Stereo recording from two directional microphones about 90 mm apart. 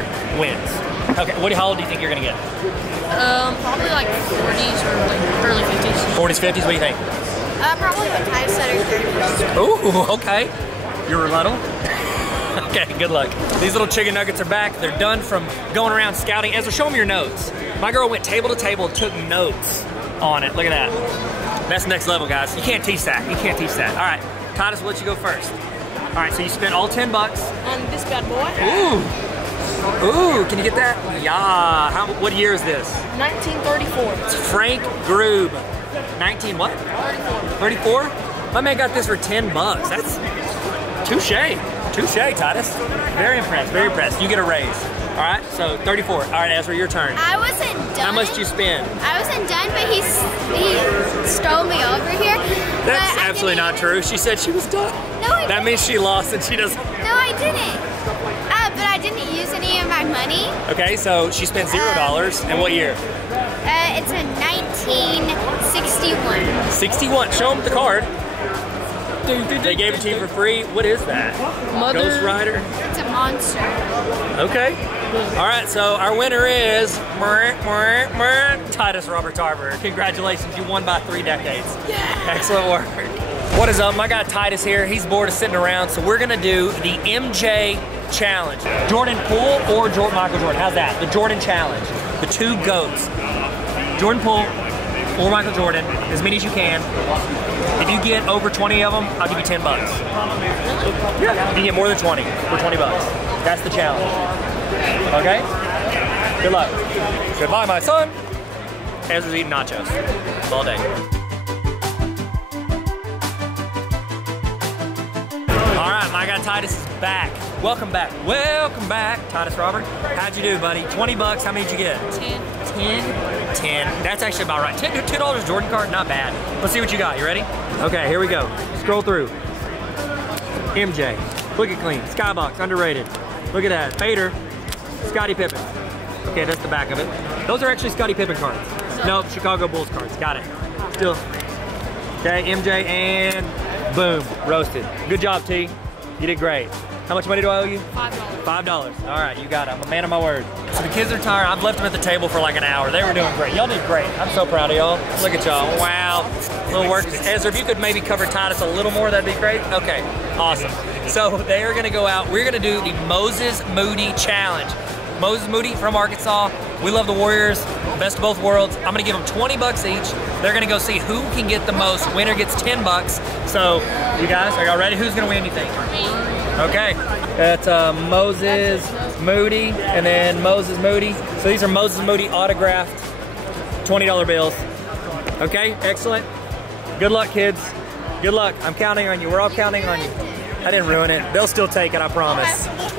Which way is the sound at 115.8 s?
5° right (ahead or behind).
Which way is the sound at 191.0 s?
40° right (ahead or behind).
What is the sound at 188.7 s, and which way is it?
Speech, 30° right (ahead or behind).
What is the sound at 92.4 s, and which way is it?
Speech, 15° right (ahead or behind).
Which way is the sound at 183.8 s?
20° left (ahead or behind).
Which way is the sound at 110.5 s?
Centre (ahead or behind).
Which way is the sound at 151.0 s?
Centre (ahead or behind).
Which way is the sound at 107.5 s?
15° right (ahead or behind).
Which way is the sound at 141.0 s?
Centre (ahead or behind).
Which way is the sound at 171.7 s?
Centre (ahead or behind).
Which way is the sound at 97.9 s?
20° right (ahead or behind).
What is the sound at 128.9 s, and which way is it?
Speech, 5° left (ahead or behind).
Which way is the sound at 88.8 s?
5° right (ahead or behind).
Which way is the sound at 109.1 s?
10° left (ahead or behind).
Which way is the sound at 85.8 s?
5° right (ahead or behind).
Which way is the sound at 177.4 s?
25° left (ahead or behind).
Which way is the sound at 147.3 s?
5° right (ahead or behind).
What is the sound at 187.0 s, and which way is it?
Speech, 5° right (ahead or behind).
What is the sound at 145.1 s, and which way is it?
Speech, 10° right (ahead or behind).